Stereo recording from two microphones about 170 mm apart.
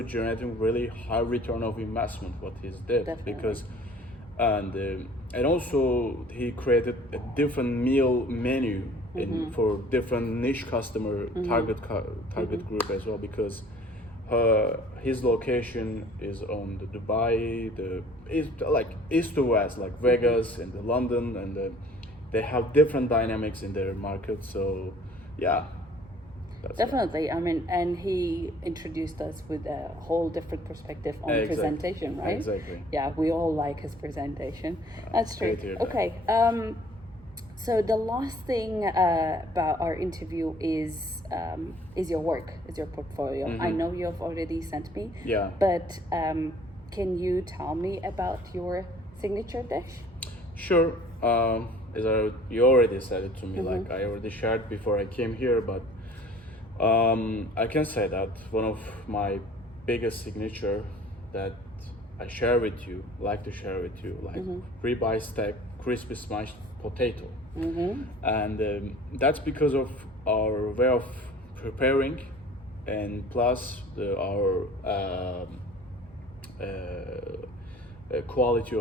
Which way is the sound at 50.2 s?
10° left (ahead or behind).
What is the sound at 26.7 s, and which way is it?
A woman's voice, 25° right (ahead or behind).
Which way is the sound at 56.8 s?
10° left (ahead or behind).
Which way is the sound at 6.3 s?
10° left (ahead or behind).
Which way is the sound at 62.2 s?
10° left (ahead or behind).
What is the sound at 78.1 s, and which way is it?
Speech, 10° left (ahead or behind).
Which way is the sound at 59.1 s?
10° left (ahead or behind).